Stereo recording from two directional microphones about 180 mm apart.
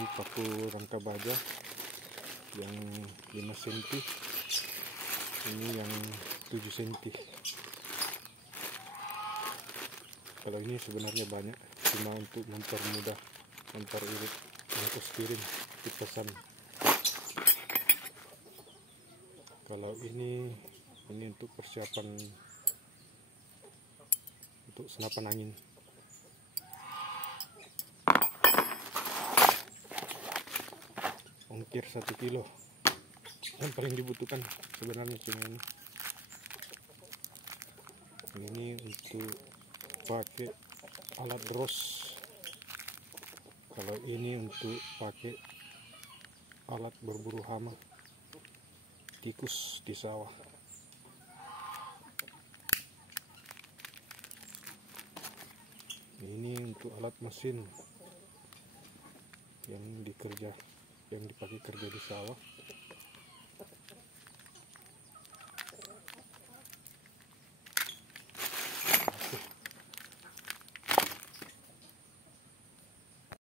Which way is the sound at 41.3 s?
20° right (ahead or behind).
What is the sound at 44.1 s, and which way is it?
Speech, 30° right (ahead or behind).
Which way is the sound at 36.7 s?
15° right (ahead or behind).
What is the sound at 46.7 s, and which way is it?
Speech, 30° right (ahead or behind).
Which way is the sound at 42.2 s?
15° right (ahead or behind).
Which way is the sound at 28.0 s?
10° left (ahead or behind).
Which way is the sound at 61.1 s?
30° right (ahead or behind).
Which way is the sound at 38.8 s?
15° right (ahead or behind).